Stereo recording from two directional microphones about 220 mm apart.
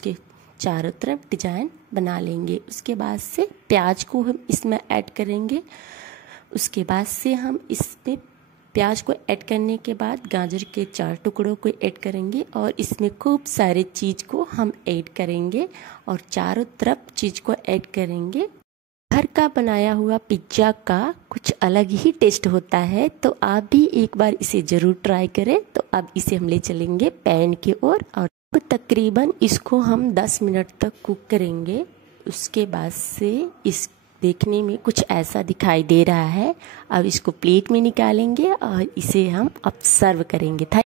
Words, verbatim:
के चारों तरफ डिजाइन बना लेंगे। उसके बाद से प्याज को हम इसमें ऐड करेंगे। उसके बाद से हम इसमें प्याज को ऐड करने के बाद गाजर के चार टुकड़ों को ऐड करेंगे और इसमें खूब सारे चीज़ को हम ऐड करेंगे और चारों तरफ चीज़ को ऐड करेंगे। घर का बनाया हुआ पिज्ज़ा का कुछ अलग ही टेस्ट होता है, तो आप भी एक बार इसे ज़रूर ट्राई करें। तो अब इसे हम ले चलेंगे पैन की ओर और तकरीबन इसको हम दस मिनट तक कुक करेंगे। उसके बाद से इस देखने में कुछ ऐसा दिखाई दे रहा है। अब इसको प्लेट में निकालेंगे और इसे हम अब सर्व करेंगे।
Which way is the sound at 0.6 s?
45° right (ahead or behind).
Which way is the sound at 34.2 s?
45° right (ahead or behind).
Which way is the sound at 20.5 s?
45° right (ahead or behind).